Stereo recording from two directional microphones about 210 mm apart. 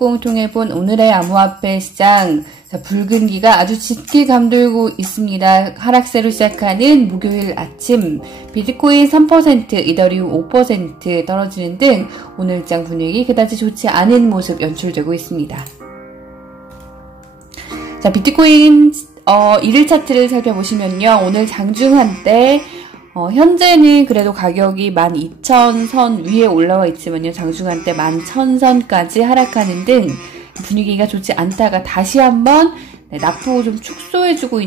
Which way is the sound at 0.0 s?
20° right (ahead or behind).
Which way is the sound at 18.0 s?
20° right (ahead or behind).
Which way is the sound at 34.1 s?
30° right (ahead or behind).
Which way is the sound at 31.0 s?
30° right (ahead or behind).